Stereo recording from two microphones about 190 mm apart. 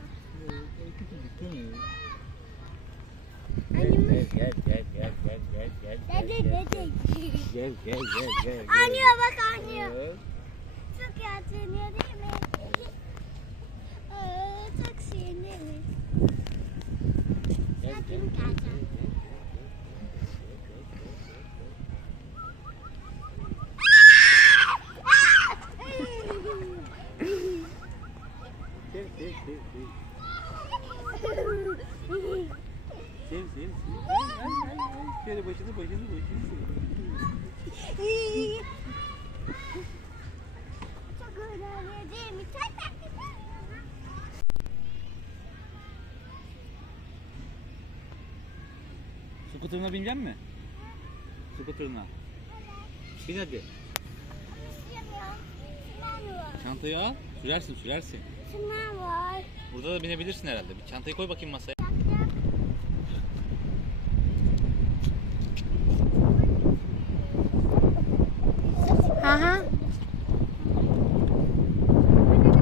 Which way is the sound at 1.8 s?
50° left (ahead or behind).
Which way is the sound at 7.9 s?
Centre (ahead or behind).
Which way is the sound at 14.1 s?
25° left (ahead or behind).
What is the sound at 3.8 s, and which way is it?
Speech, 50° left (ahead or behind).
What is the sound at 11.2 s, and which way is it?
Child singing, 5° left (ahead or behind).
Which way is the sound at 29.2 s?
40° left (ahead or behind).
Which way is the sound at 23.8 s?
Centre (ahead or behind).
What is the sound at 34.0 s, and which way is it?
Dog, 5° right (ahead or behind).